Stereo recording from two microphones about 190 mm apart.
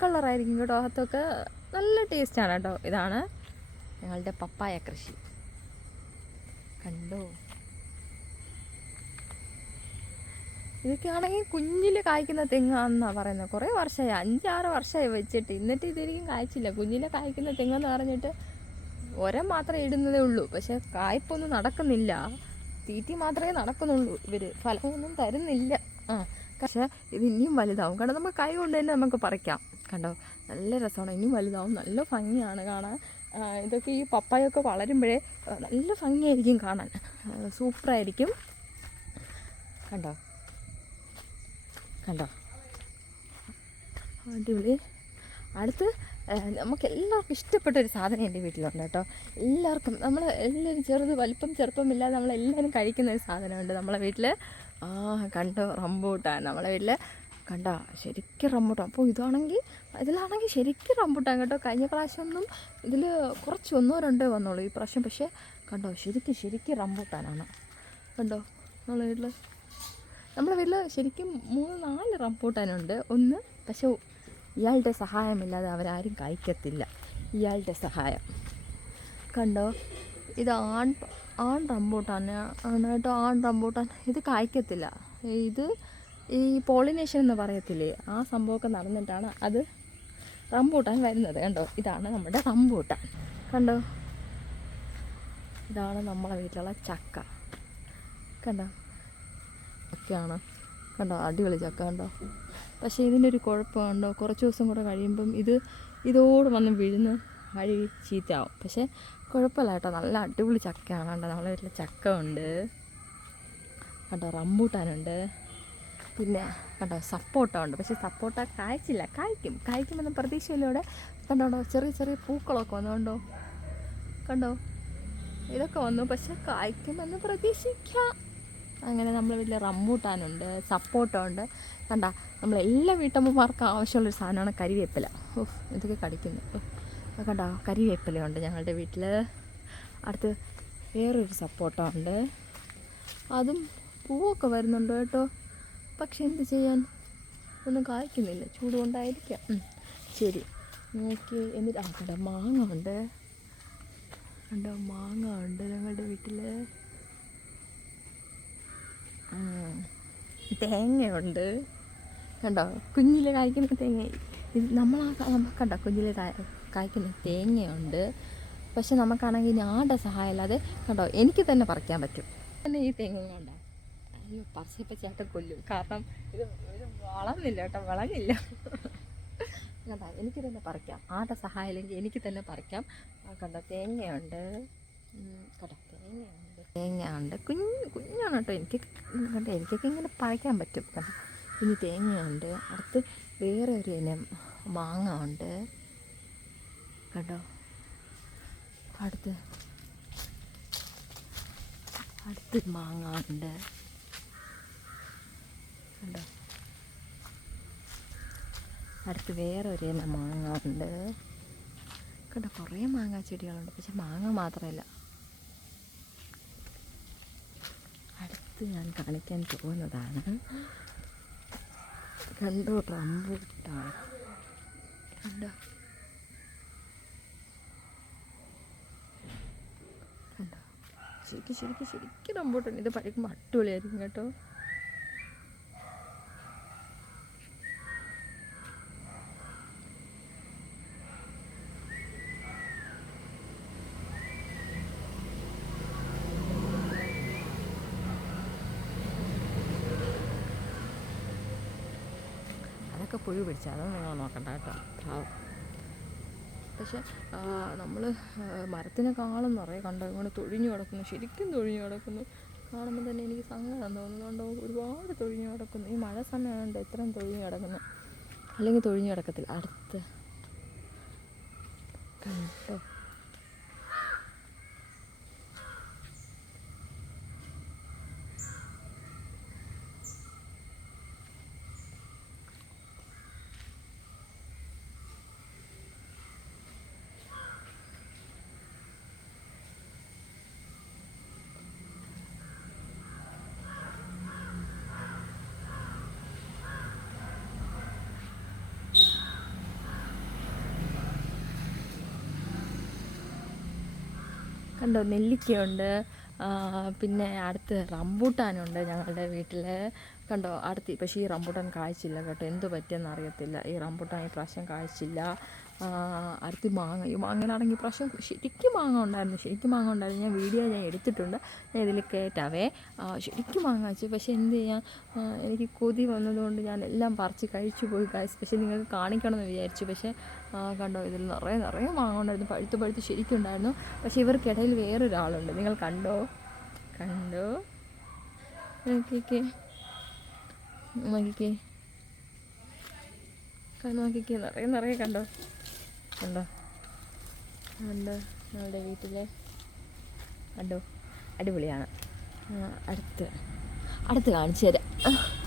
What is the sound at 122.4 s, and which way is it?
Speech, 5° left (ahead or behind).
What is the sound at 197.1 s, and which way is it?
Speech, 5° right (ahead or behind).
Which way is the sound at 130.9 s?
10° left (ahead or behind).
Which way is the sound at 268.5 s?
Centre (ahead or behind).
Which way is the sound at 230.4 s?
15° left (ahead or behind).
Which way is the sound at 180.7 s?
10° right (ahead or behind).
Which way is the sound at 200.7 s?
20° left (ahead or behind).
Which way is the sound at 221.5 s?
15° left (ahead or behind).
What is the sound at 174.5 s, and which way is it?
Speech, 25° right (ahead or behind).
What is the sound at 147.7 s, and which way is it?
Speech, centre (ahead or behind).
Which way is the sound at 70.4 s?
15° left (ahead or behind).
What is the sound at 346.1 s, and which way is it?
Speech, 15° left (ahead or behind).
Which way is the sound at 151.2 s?
20° left (ahead or behind).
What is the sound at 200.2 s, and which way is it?
Walk, 20° left (ahead or behind).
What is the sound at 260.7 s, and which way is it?
Speech, centre (ahead or behind).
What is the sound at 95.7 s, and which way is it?
Speech, 10° left (ahead or behind).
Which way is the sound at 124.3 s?
Centre (ahead or behind).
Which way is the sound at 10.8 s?
10° left (ahead or behind).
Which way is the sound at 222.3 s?
15° left (ahead or behind).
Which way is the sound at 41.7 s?
20° left (ahead or behind).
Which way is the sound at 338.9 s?
Centre (ahead or behind).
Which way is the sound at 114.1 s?
25° left (ahead or behind).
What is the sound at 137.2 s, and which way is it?
Speech, 10° left (ahead or behind).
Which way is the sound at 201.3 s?
15° left (ahead or behind).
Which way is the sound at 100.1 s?
15° left (ahead or behind).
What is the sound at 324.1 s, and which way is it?
Speech, 30° left (ahead or behind).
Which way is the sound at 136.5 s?
35° left (ahead or behind).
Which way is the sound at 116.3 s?
Centre (ahead or behind).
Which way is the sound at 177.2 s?
Centre (ahead or behind).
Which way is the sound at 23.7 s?
20° left (ahead or behind).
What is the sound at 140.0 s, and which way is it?
Speech, 10° left (ahead or behind).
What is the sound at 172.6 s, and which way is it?
Speech, centre (ahead or behind).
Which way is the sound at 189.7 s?
15° left (ahead or behind).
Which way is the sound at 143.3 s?
30° left (ahead or behind).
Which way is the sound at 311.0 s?
10° left (ahead or behind).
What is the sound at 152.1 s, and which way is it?
A woman's voice, 30° left (ahead or behind).